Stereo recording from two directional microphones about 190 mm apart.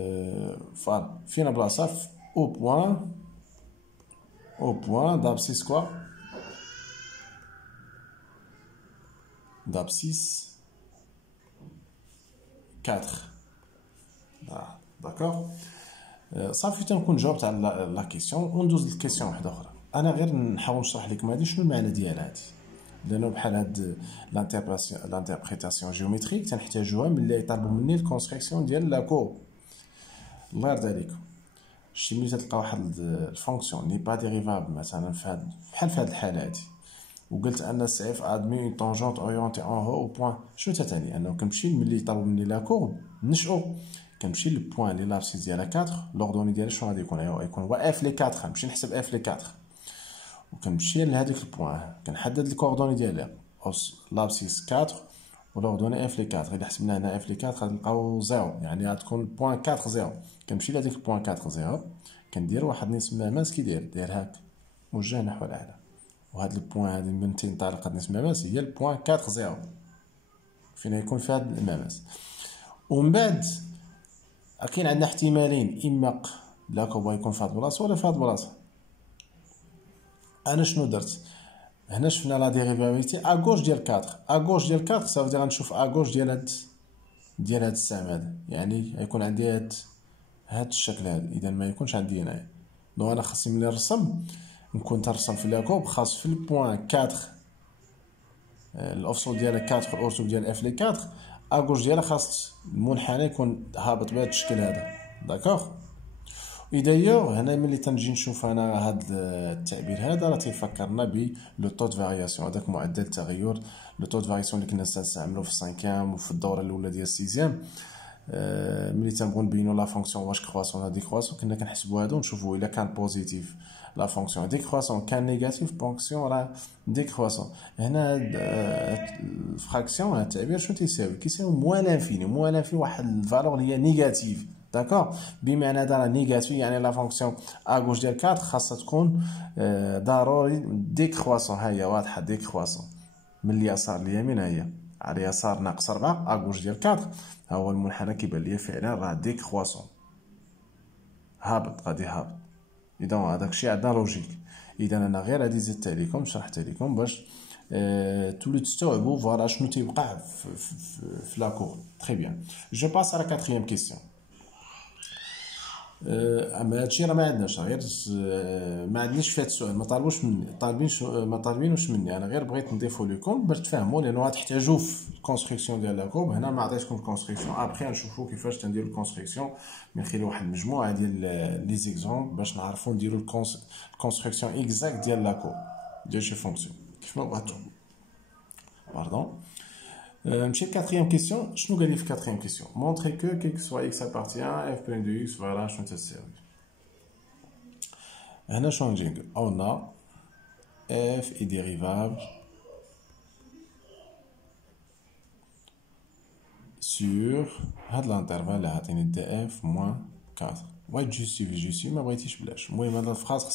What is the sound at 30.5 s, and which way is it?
Speech, 25° left (ahead or behind).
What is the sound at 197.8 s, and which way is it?
Speech, 35° left (ahead or behind).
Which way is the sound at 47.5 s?
20° left (ahead or behind).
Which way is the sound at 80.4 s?
30° left (ahead or behind).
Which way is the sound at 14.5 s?
15° left (ahead or behind).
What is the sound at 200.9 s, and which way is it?
A man's voice, 30° left (ahead or behind).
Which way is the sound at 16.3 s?
25° left (ahead or behind).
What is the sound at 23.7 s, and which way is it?
Speech, 30° left (ahead or behind).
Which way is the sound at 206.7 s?
35° left (ahead or behind).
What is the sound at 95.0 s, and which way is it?
Speech, 30° left (ahead or behind).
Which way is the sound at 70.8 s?
25° left (ahead or behind).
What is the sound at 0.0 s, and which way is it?
Speech, 30° left (ahead or behind).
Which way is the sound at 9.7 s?
30° left (ahead or behind).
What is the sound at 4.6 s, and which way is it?
Speech, 30° left (ahead or behind).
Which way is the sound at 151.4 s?
10° left (ahead or behind).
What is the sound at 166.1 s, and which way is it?
Speech, 25° left (ahead or behind).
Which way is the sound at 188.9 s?
40° left (ahead or behind).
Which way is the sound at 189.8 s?
35° left (ahead or behind).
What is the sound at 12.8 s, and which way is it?
Speech, 30° left (ahead or behind).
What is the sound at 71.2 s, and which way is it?
A man's voice, 25° left (ahead or behind).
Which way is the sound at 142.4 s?
15° left (ahead or behind).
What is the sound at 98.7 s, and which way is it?
A man's voice, 25° left (ahead or behind).